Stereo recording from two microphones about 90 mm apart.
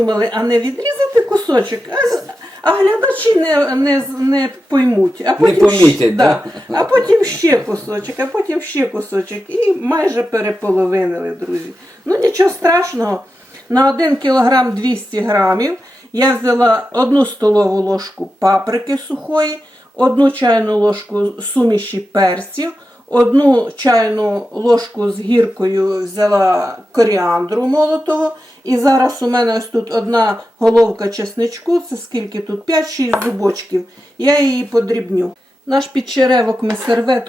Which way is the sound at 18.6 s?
45° right (ahead or behind).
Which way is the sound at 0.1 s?
45° right (ahead or behind).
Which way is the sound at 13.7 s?
45° right (ahead or behind).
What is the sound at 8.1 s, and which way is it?
Speech, 20° right (ahead or behind).